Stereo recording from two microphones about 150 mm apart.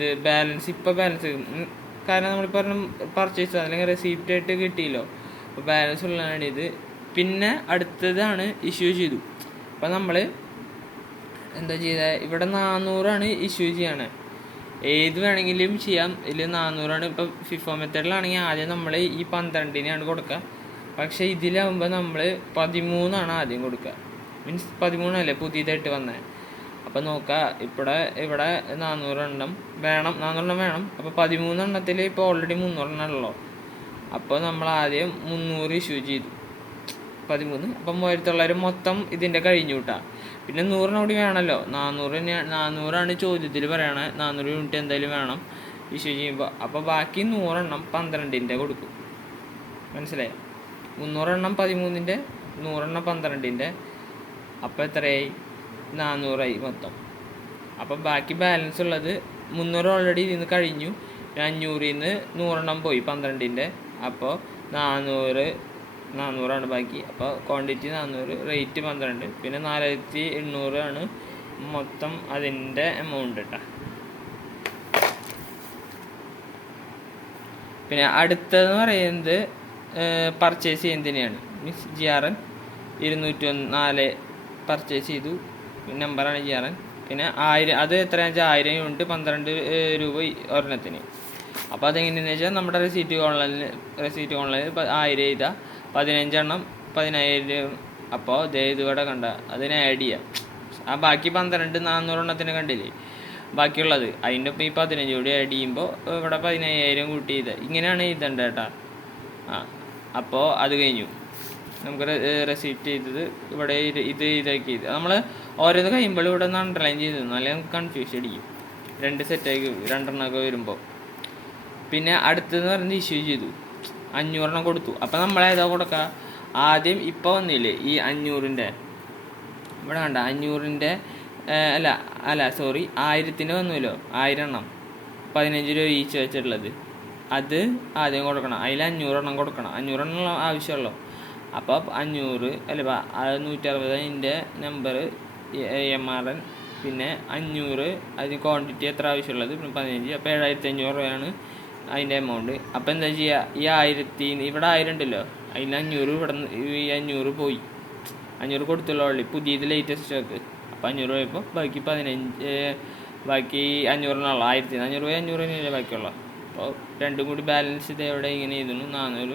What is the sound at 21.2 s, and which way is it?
Speech, 5° left (ahead or behind).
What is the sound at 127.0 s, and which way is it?
Speech, 10° left (ahead or behind).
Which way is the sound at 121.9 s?
10° left (ahead or behind).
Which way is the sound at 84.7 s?
5° left (ahead or behind).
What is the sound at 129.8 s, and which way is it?
Speech, centre (ahead or behind).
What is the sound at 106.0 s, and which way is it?
Speech, 5° left (ahead or behind).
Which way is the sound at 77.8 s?
10° left (ahead or behind).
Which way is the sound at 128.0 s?
10° left (ahead or behind).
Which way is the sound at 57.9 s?
Centre (ahead or behind).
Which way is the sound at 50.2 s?
5° left (ahead or behind).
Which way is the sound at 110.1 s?
5° left (ahead or behind).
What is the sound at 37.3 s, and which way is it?
Speech, 5° left (ahead or behind).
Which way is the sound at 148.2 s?
5° right (ahead or behind).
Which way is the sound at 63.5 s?
5° left (ahead or behind).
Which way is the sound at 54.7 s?
5° left (ahead or behind).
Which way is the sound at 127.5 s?
20° left (ahead or behind).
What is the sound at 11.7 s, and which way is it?
Speech, 5° left (ahead or behind).